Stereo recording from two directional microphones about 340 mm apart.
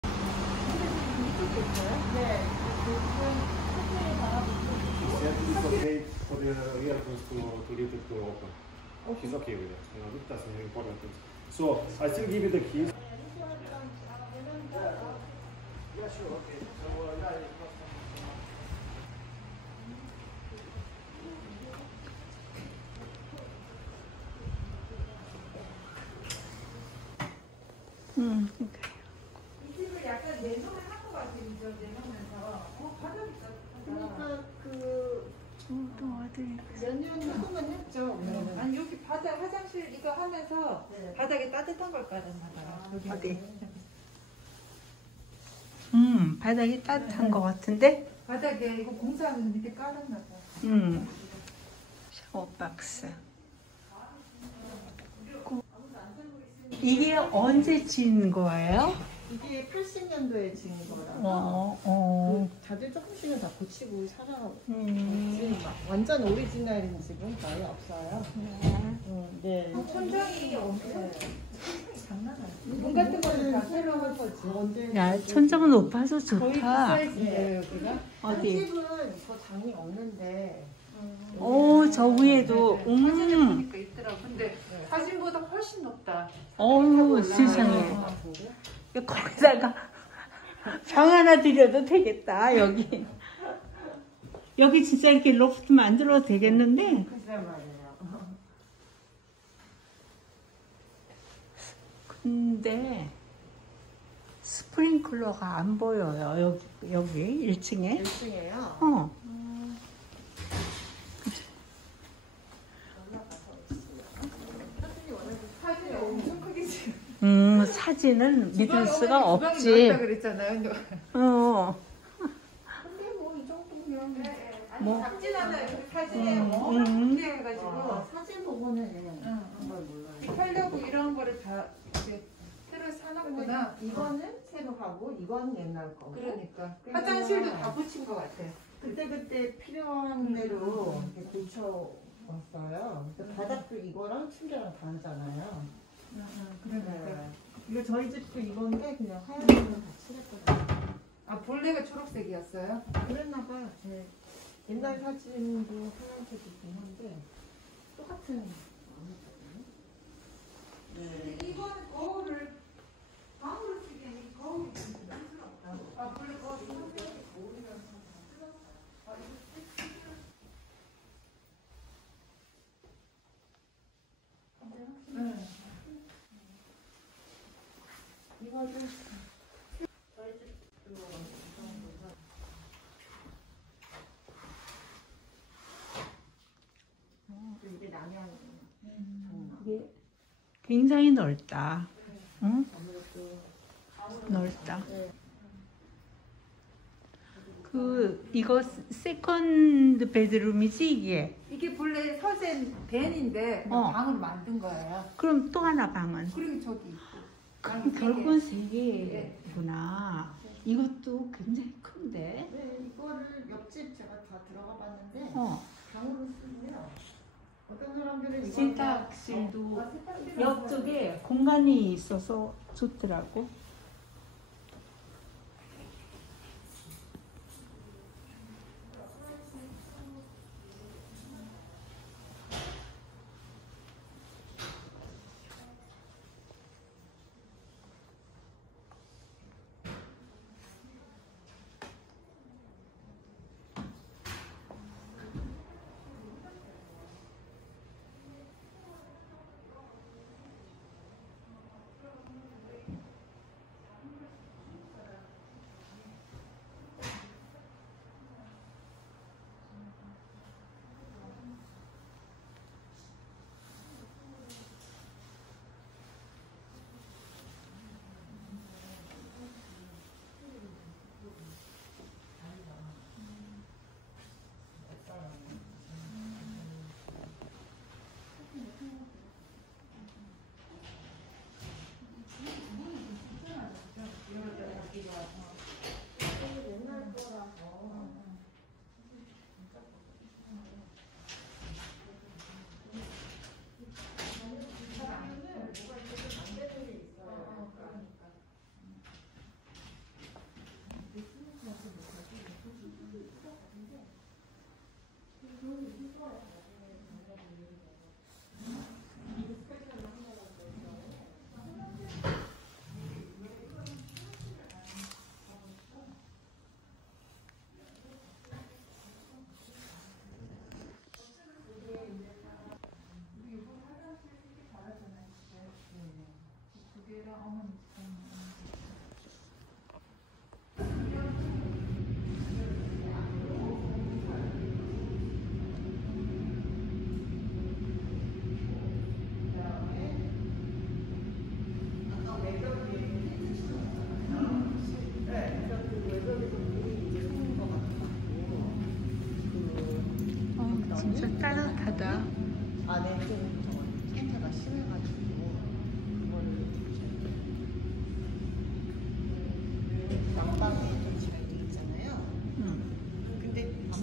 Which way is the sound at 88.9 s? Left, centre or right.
Centre.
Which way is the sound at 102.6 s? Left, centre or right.
Centre.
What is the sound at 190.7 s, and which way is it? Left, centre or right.
A woman's voice, centre.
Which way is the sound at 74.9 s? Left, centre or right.
Centre.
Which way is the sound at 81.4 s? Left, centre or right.
Centre.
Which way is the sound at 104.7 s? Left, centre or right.
Centre.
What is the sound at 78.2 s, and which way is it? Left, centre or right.
A woman's voice, centre.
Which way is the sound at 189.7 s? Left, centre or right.
Centre.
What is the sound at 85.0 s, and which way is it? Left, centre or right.
A woman's voice, centre.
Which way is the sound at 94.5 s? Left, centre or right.
Right.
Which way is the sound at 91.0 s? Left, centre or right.
Centre.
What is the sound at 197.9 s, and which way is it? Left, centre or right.
A woman's voice, centre.